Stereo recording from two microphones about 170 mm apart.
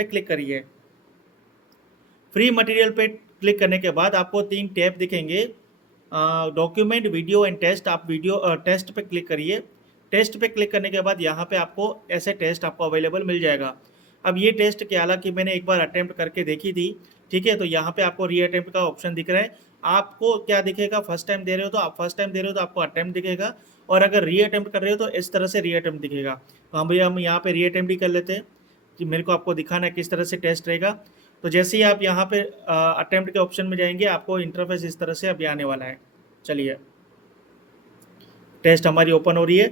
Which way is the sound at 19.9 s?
50° right (ahead or behind).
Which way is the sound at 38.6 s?
50° right (ahead or behind).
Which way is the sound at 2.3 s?
45° right (ahead or behind).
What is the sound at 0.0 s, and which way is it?
A man's voice, 50° right (ahead or behind).